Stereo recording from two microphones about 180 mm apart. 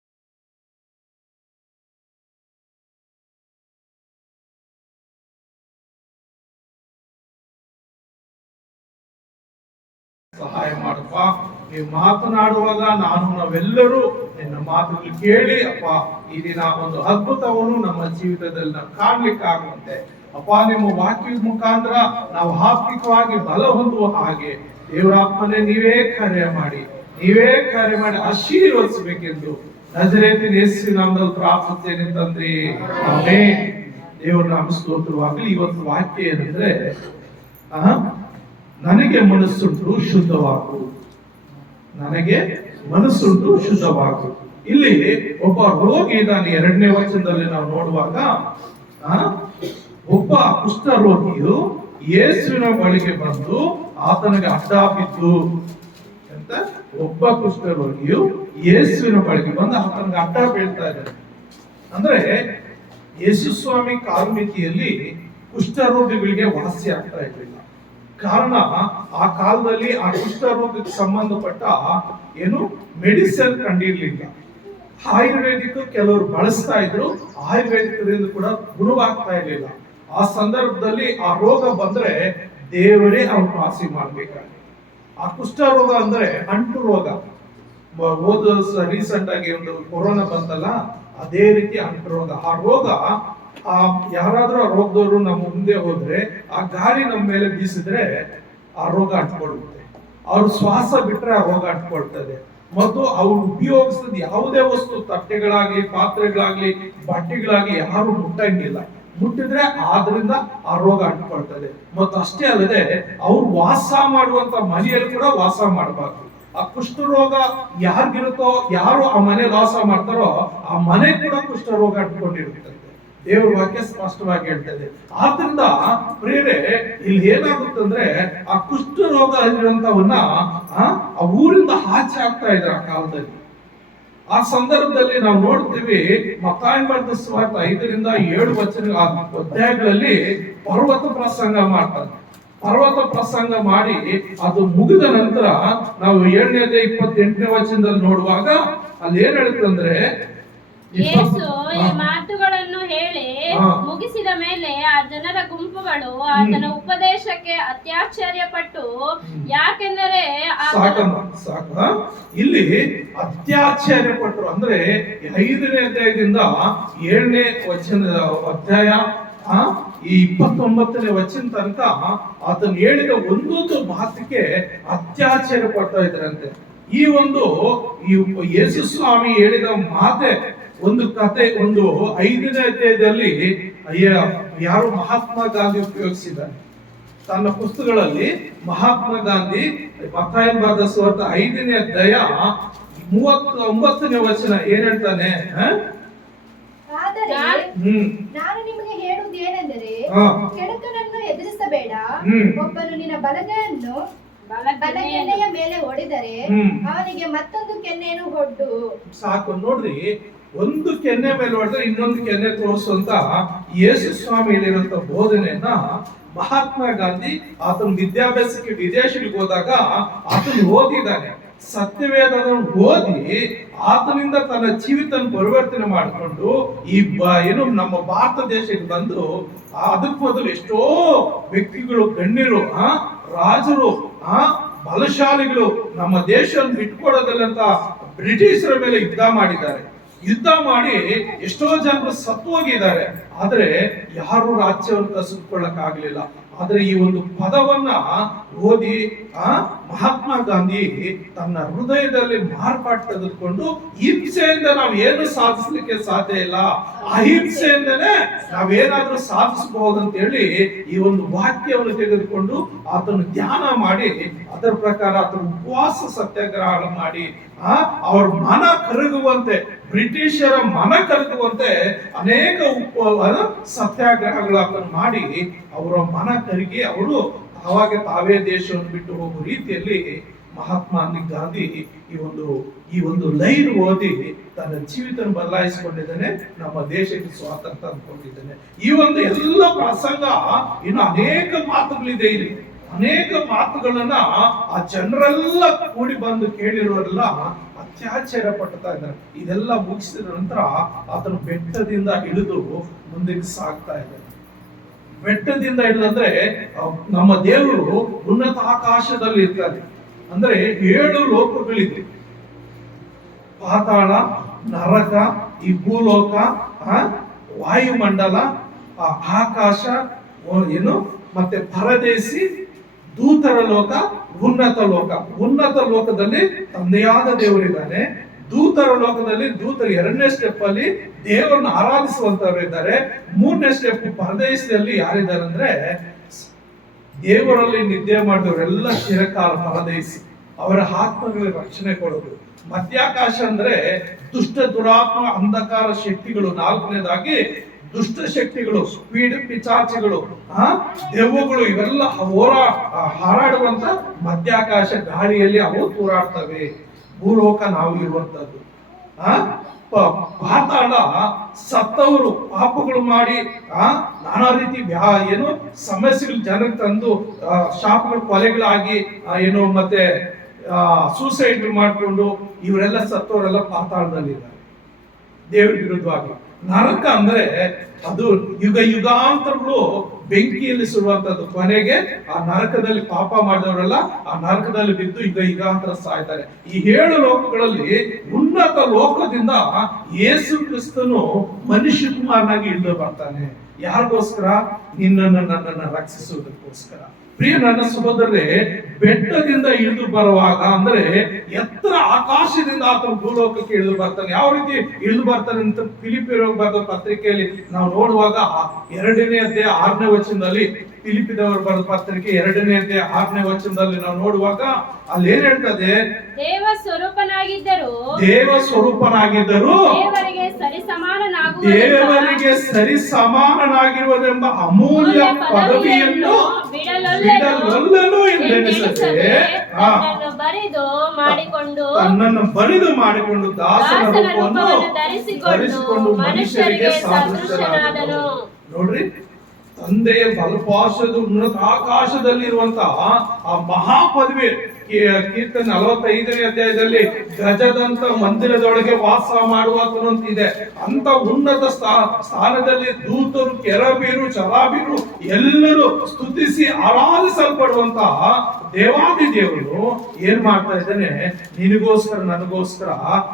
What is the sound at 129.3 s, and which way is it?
A man's voice, 50° right (ahead or behind).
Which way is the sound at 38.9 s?
50° right (ahead or behind).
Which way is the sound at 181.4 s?
50° right (ahead or behind).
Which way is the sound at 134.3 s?
45° right (ahead or behind).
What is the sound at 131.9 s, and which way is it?
A man's voice, 50° right (ahead or behind).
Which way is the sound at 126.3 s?
50° right (ahead or behind).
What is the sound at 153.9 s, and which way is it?
A woman's voice, 5° left (ahead or behind).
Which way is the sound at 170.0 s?
50° right (ahead or behind).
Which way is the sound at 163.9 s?
50° right (ahead or behind).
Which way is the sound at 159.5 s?
5° left (ahead or behind).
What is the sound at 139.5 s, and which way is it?
A man's voice, 50° right (ahead or behind).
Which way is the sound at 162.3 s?
50° right (ahead or behind).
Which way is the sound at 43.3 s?
50° right (ahead or behind).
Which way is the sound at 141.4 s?
50° right (ahead or behind).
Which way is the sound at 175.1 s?
50° right (ahead or behind).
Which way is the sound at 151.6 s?
5° left (ahead or behind).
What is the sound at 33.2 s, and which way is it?
A man's voice, 50° right (ahead or behind).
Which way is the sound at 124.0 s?
50° right (ahead or behind).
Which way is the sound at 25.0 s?
50° right (ahead or behind).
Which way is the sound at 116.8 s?
50° right (ahead or behind).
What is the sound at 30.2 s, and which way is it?
A man's voice, 50° right (ahead or behind).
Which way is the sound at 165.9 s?
50° right (ahead or behind).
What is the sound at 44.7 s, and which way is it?
A man's voice, 50° right (ahead or behind).